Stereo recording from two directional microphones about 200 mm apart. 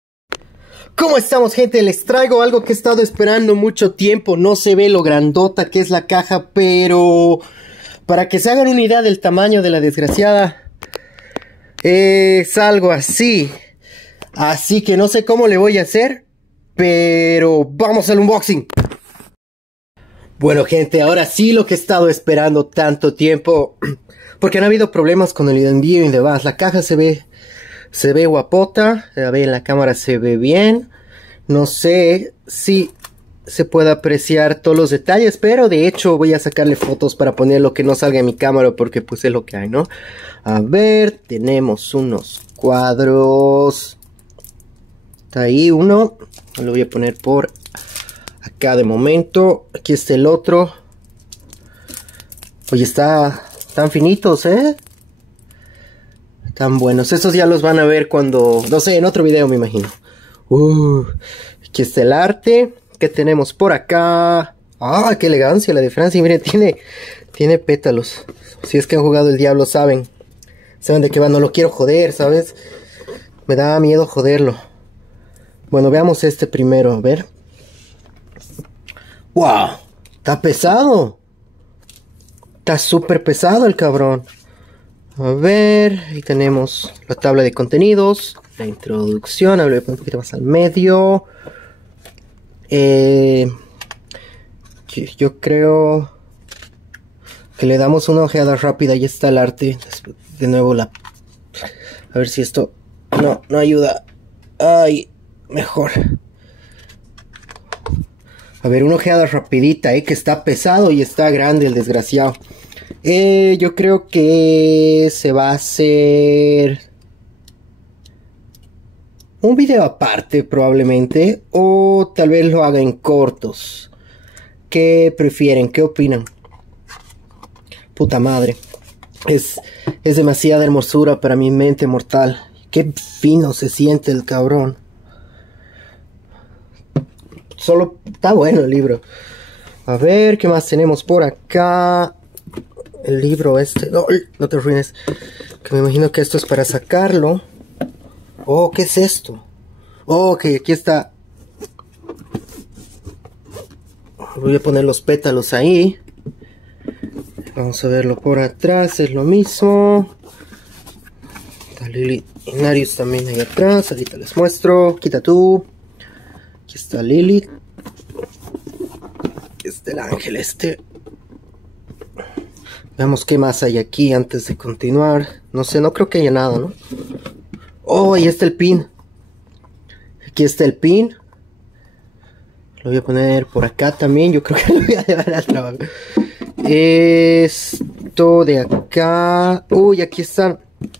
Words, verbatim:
¿Cómo estamos, gente? Les traigo algo que he estado esperando mucho tiempo. No se ve lo grandota que es la caja, pero para que se hagan una idea del tamaño de la desgraciada, es algo así. Así que no sé cómo le voy a hacer, pero vamos al unboxing. Bueno, gente, ahora sí lo que he estado esperando tanto tiempo, porque han habido problemas con el envío y demás. La caja se ve... Se ve guapota, a ver, en la cámara se ve bien. No sé si se puede apreciar todos los detalles, pero de hecho voy a sacarle fotos para poner lo que no salga en mi cámara, porque pues es lo que hay, ¿no? A ver, tenemos unos cuadros. Está ahí uno, lo voy a poner por acá de momento. Aquí está el otro. Oye, está tan finitos, ¿eh? Tan buenos. Esos ya los van a ver cuando... No sé, en otro video me imagino. Uh, aquí está el arte. ¿Qué tenemos por acá? ¡Ah, qué elegancia la de Francia! Miren, tiene, tiene pétalos. Si es que han jugado el Diablo, saben. Saben de qué va. No lo quiero joder, ¿sabes? Me da miedo joderlo. Bueno, veamos este primero. A ver. ¡Wow! Está pesado. Está súper pesado el cabrón. A ver, ahí tenemos la tabla de contenidos, la introducción, hablo un poquito más al medio. Eh, yo creo que le damos una ojeada rápida, ahí está el arte. De nuevo la... A ver si esto... No, no ayuda. Ay, mejor. A ver, una ojeada rapidita, eh, que está pesado y está grande el desgraciado. Eh, yo creo que se va a hacer un video aparte probablemente, o tal vez lo haga en cortos. ¿Qué prefieren? ¿Qué opinan? Puta madre, es, es demasiada hermosura para mi mente mortal. Qué fino se siente el cabrón. Solo está bueno el libro. A ver, ¿qué más tenemos por acá? El libro este, no, no te arruines, que me imagino que esto es para sacarlo. Oh, ¿qué es esto? Oh, ok, aquí está. Voy a poner los pétalos ahí. Vamos a verlo por atrás, es lo mismo. Está Lily Inarius también ahí atrás, ahorita les muestro. Quita tú. Aquí está Lily. Aquí está el ángel este. Veamos qué más hay aquí antes de continuar. No sé, no creo que haya nada, ¿no? Oh, ahí está el pin. Aquí está el pin. Lo voy a poner por acá también. Yo creo que lo voy a llevar al trabajo. Esto de acá. Uy, aquí están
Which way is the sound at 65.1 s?
20° left (ahead or behind).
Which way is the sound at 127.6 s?
35° right (ahead or behind).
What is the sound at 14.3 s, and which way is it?
Speech, 20° left (ahead or behind).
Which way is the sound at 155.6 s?
5° right (ahead or behind).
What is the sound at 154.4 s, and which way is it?
Speech, 30° left (ahead or behind).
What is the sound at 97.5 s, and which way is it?
Speech, 30° right (ahead or behind).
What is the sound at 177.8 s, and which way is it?
Speech, centre (ahead or behind).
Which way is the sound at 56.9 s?
20° right (ahead or behind).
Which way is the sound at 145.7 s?
20° left (ahead or behind).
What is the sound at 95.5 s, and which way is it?
Speech, 30° right (ahead or behind).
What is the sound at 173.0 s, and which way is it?
Speech, 20° right (ahead or behind).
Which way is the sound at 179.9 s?
15° right (ahead or behind).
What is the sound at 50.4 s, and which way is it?
Speech, 5° right (ahead or behind).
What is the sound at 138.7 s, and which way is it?
Speech, 45° right (ahead or behind).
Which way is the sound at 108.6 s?
45° right (ahead or behind).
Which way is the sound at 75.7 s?
15° right (ahead or behind).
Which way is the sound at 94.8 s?
30° right (ahead or behind).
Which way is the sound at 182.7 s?
20° right (ahead or behind).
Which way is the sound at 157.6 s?
45° right (ahead or behind).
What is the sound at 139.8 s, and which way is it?
Speech, 30° right (ahead or behind).